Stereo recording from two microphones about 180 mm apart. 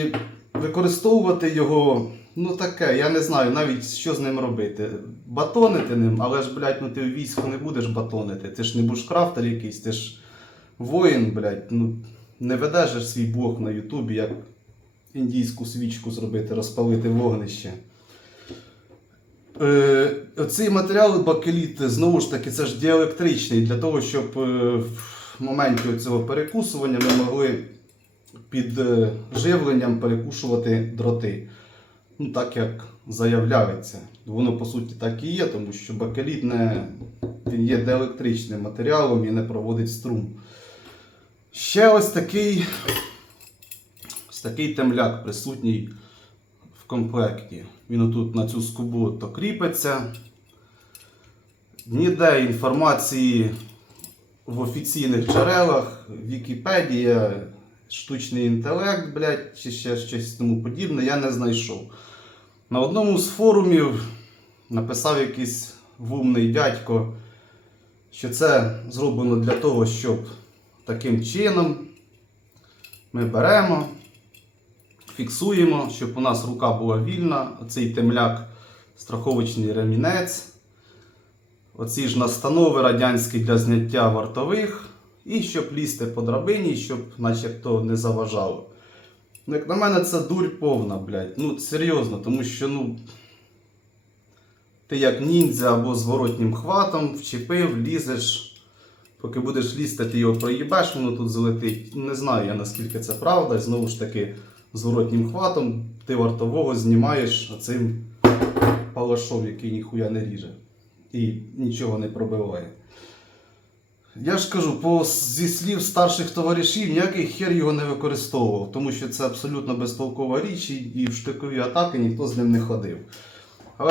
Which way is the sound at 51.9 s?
10° left (ahead or behind).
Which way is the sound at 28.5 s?
5° left (ahead or behind).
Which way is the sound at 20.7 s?
5° left (ahead or behind).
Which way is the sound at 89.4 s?
15° left (ahead or behind).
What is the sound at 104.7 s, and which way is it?
Speech, 15° left (ahead or behind).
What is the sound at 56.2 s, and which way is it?
Speech, 10° left (ahead or behind).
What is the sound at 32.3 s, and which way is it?
A man's voice, 10° left (ahead or behind).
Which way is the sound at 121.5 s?
5° left (ahead or behind).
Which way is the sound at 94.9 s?
10° left (ahead or behind).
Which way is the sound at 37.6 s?
10° left (ahead or behind).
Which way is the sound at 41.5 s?
10° left (ahead or behind).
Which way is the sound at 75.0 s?
5° left (ahead or behind).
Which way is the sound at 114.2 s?
10° left (ahead or behind).